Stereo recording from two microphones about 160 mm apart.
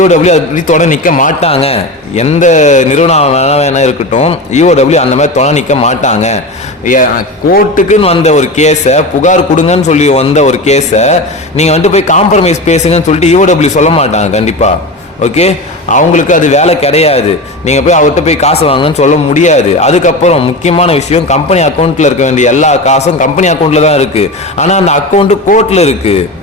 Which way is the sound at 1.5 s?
40° left (ahead or behind).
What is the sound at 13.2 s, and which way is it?
A man's voice, 45° left (ahead or behind).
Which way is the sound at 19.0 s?
50° left (ahead or behind).